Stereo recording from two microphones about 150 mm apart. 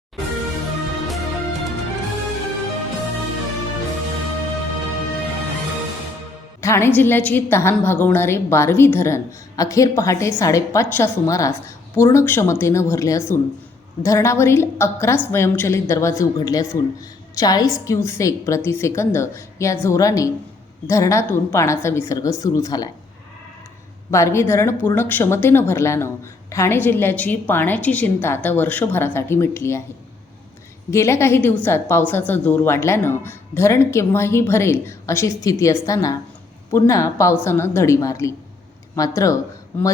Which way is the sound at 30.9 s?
20° left (ahead or behind).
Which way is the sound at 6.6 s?
15° left (ahead or behind).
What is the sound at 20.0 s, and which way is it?
A woman's voice, 20° left (ahead or behind).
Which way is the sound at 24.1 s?
20° left (ahead or behind).